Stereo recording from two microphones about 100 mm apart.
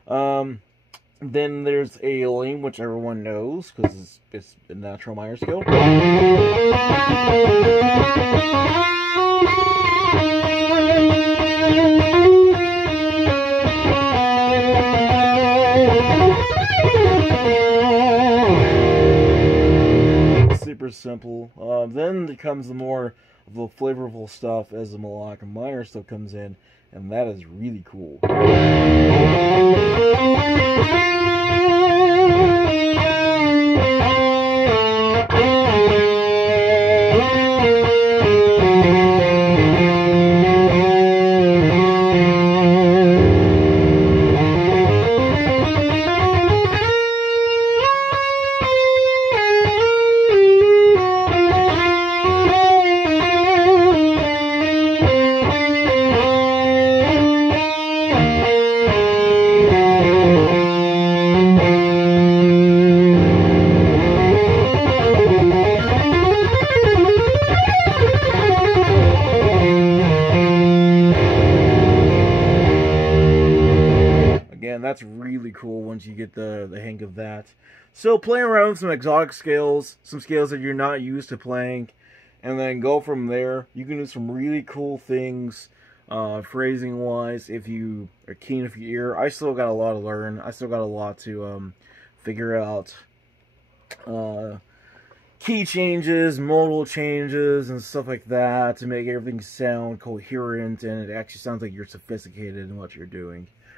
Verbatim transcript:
Um, then there's a lame, which everyone knows, because it's, it's a natural minor scale. Super simple. Uh, then comes the more of the flavorful stuff as the melodic minor stuff comes in, and that is really cool. That's really cool once you get the, the hang of that. So play around with some exotic scales, some scales that you're not used to playing, and then go from there. You can do some really cool things, uh, phrasing-wise, if you are keen with your ear. I still got a lot to learn. I still got a lot to um, figure out. Uh, key changes, modal changes, and stuff like that to make everything sound coherent, and it actually sounds like you're sophisticated in what you're doing.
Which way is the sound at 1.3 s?
20° right (ahead or behind).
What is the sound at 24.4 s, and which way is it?
Speech, 15° right (ahead or behind).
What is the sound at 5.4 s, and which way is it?
Speech, 5° right (ahead or behind).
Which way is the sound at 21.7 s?
10° right (ahead or behind).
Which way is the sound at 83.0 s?
20° right (ahead or behind).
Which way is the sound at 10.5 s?
10° left (ahead or behind).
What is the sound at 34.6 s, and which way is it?
Music, 10° left (ahead or behind).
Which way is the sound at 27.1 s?
15° right (ahead or behind).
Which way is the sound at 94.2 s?
25° right (ahead or behind).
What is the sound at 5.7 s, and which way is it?
Music, 5° left (ahead or behind).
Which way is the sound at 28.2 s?
5° left (ahead or behind).